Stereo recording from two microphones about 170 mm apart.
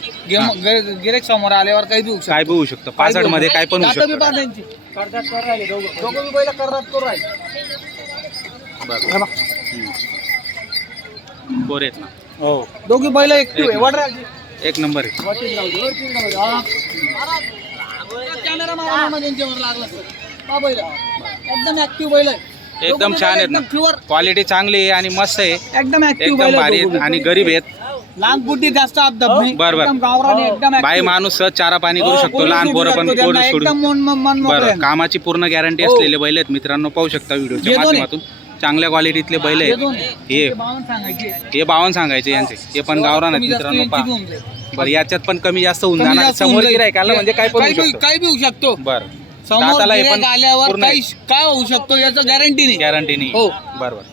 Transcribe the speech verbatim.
गिरेक समोर आल्यावर काही बी होऊ शकतं, काय बी होऊ शकतं. पासष्ट मध्ये काय पण होऊ शकतं. बोर आहेत ना हो, दोघी बैल एक नंबर आहे. एकदम ऍक्टिव्ह बैल आहे, एकदम छान आहेत ना, क्वालिटी चांगली आहे आणि मस्त आहे, एकदम एकदम भारी आहेत आणि गरीब आहेत. लहान बुद्धी जास्त बरोबर, बाई माणूस सहज चारा पाणी करू शकतो, लहान पोरं पण सोडून. बरं, कामाची पूर्ण गॅरंटी असलेले बैल आहेत मित्रांनो, पाहू शकता व्हिडिओच्या माध्यमातून. चांगल्या क्वालिटीतले बैल आहेत. हे हे बावन्न सांगायचे यांचे, हे पण गावरान आहेत मित्रांनो. पहा बरं, याच्यात पण कमी जास्त होऊन जाणार. समोर गिरायकाला म्हणजे काय पण काय बी होऊ शकतो. बरं, दाताला हे पण आल्यावर काय होऊ शकतो याचं गॅरंटी नाही, गॅरंटी नाही. हो बरोबर.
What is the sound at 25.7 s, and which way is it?
Speech, 40° right (ahead or behind).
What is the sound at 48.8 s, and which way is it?
A man's voice, 5° left (ahead or behind).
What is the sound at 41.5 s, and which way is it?
A man's voice, 5° left (ahead or behind).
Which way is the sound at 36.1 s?
Centre (ahead or behind).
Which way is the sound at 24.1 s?
5° right (ahead or behind).